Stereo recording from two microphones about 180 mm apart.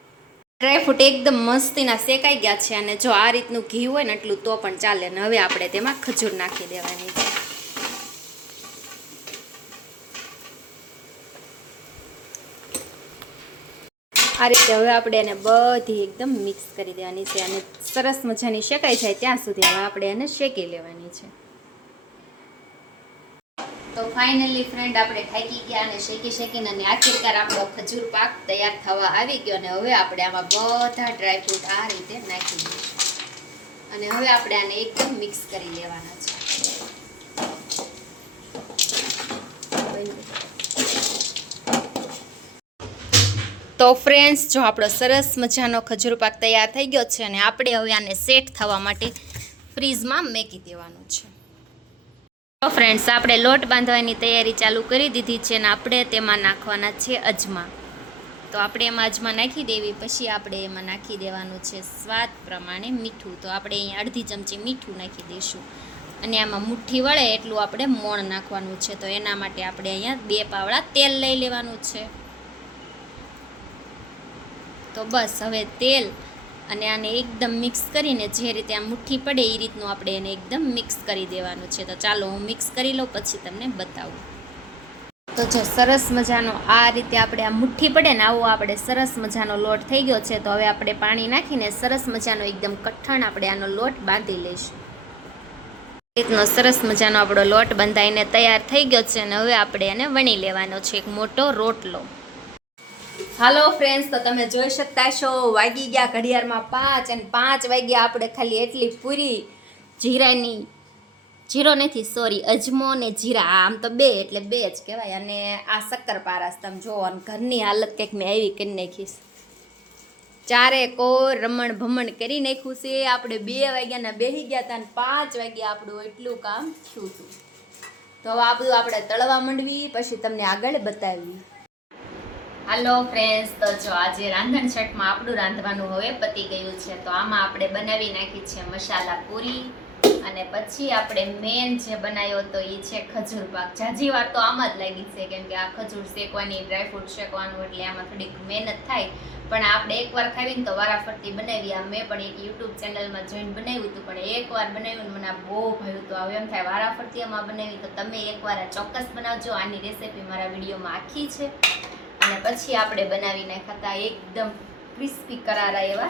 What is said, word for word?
Dry fruit એકદમ મસ્તીના શેકાઈ ગયા છે અને જો આ રીતનું ઘી હોય ને એટલું તો પણ ચાલે ને હવે આપણે તેમાં ખજૂર નાખી દેવાની છે. આ રીતે હવે આપણે એને બધી એકદમ મિક્સ કરી દેવાની છે અને સરસ મજાની શેકાઈ જાય ત્યાં સુધી હવે આપણે એને શેકી લેવાની છે. તો ફાઇનલી ફ્રેન્ડ આપણે થાકી ગયા અને શેકી શેકીને અને આખિરકાર આપણો ખજૂર પાક તૈયાર થવા આવી ગયો અને હવે આપણે આમાં બધા ડ્રાયફ્રૂટ આ રીતે નાખી દઈશું અને હવે આપણે આને એકદમ મિક્સ કરી લેવાના છે. તો ફ્રેન્ડ્સ જો આપણો સરસ મજાનો ખજૂર પાક તૈયાર થઈ ગયો છે અને આપણે હવે આને સેટ થવા માટે ફ્રીઝમાં મૂકી દેવાનું છે. તો ફ્રેન્ડ્સ આપણે લોટ બાંધવાની તૈયારી ચાલુ કરી દીધી છે અને આપણે તેમાં નાખવાના છે અજમા. તો આપણે એમાં અજમા નાખી દેવી, પછી આપણે એમાં નાખી દેવાનું છે સ્વાદ પ્રમાણે મીઠું. તો આપણે અહીંયા અડધી ચમચી મીઠું નાખી દઈશું અને આમાં મુઠ્ઠી વળે એટલું આપણે મોણ નાખવાનું છે. તો એના માટે આપણે અહીંયા બે પાવડા તેલ લઈ લેવાનું છે. તો બસ હવે તેલ અને આને એકદમ મિક્સ કરીને જે રીતે આ મુઠ્ઠી પડે એ રીતનું આપણે એને એકદમ મિક્સ કરી દેવાનું છે. તો ચાલો હું મિક્સ કરી લઉં પછી તમને બતાવું. તો જો સરસ મજાનો આ રીતે આપણે આ મુઠ્ઠી પડે ને આવો આપણે સરસ મજાનો લોટ થઈ ગયો છે. તો હવે આપણે પાણી નાખીને સરસ મજાનો એકદમ કઠણ આપણે આનો લોટ બાંધી લઈશું. રીતનો સરસ મજાનો આપણો લોટ બંધાઈને તૈયાર થઈ ગયો છે અને હવે આપણે એને વણી લેવાનો છે એક મોટો રોટલો. હાલો ફ્રેન્ડ્સ, તો તમે જોઈ શકતા છો વાગી ગયા ઘડિયાળમાં પાંચ અને પાંચ વાગ્યા આપણે ખાલી એટલી પૂરી જીરાની જીરો નથી સોરી અજમો ને જીરા આમ તો બે એટલે બે જ કહેવાય અને આ શક્કરપારા તમે જોવો અને ઘરની હાલત કંઈક મેં આવી કરી નાખીશ. ચારે કોર રમણ ભમણ કરી નાખ્યું છે. આપણે બે વાગ્યાના બેસી ગયા હતા અને પાંચ વાગ્યા આપણું એટલું કામ થયું હતું. તો હવે આ બધું આપણે તળવા માંડવી પછી તમને આગળ બતાવી. હાલો ફ્રેન્ડ્સ, તો જો આજે રાંધણ છઠમાં આપણું રાંધવાનું હવે પતી ગયું છે. તો આમાં આપણે બનાવી નાખી છે મસાલા પૂરી અને પછી આપણે મેન જે બનાવ્યો તો એ છે ખજૂર પાક. જાજી વાર તો આમ જ લાગી છે કેમ કે આ ખજૂર શેકવાની ડ્રાયફ્રૂટ શેકવાનું એટલે આમાં થોડીક મહેનત થાય, પણ આપણે એકવાર ખાવીને તો વારાફરતી બનાવી. આ મેં પણ એક યુટ્યુબ ચેનલમાં જોઈને બનાવ્યું હતું, પણ એકવાર બનાવ્યું ને મને બહુ ભાવ્યું હતું. હવે એમ થાય વારાફરતી આમાં બનાવી તો તમે એકવાર આ ચોક્કસ બનાવજો. આની રેસીપી મારા વિડીયોમાં આખી છે. અને પછી આપણે બનાવી નાખ્યા એકદમ ક્રિસ્પી કરારા એવા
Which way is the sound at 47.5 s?
Centre (ahead or behind).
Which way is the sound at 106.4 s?
20° right (ahead or behind).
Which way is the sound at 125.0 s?
15° right (ahead or behind).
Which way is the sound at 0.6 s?
5° right (ahead or behind).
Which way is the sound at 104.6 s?
20° left (ahead or behind).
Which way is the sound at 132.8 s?
Centre (ahead or behind).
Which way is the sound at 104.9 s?
5° left (ahead or behind).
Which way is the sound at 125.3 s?
25° right (ahead or behind).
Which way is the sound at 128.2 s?
15° left (ahead or behind).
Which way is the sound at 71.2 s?
5° right (ahead or behind).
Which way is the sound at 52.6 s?
5° right (ahead or behind).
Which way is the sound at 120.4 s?
Centre (ahead or behind).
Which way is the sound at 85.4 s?
15° right (ahead or behind).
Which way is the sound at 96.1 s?
10° right (ahead or behind).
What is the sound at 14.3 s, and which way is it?
A woman's voice, 10° right (ahead or behind).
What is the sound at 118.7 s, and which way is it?
Speech, centre (ahead or behind).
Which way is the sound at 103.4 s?
Centre (ahead or behind).